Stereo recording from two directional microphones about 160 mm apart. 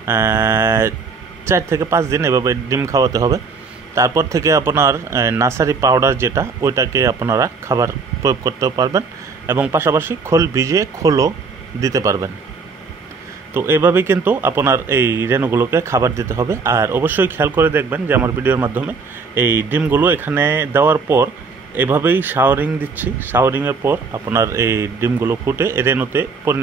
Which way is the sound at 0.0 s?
15° right (ahead or behind).